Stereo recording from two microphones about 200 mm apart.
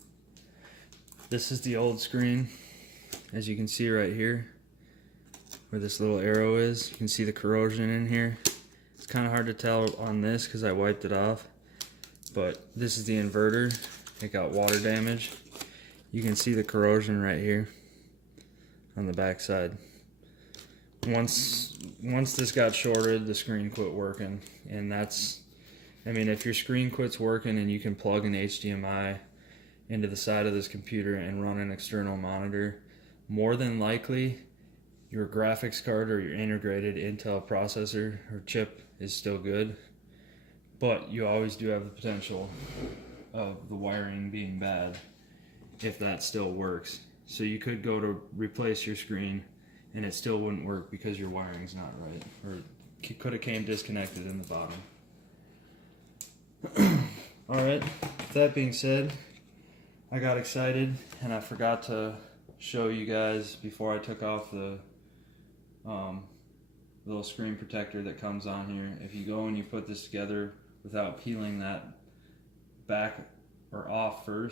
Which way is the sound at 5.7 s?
45° right (ahead or behind).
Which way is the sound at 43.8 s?
55° right (ahead or behind).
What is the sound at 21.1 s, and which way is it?
Speech, 50° right (ahead or behind).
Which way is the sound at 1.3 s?
45° right (ahead or behind).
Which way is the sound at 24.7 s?
45° right (ahead or behind).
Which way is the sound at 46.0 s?
55° right (ahead or behind).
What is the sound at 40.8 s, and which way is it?
Speech, 50° right (ahead or behind).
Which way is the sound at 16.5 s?
50° right (ahead or behind).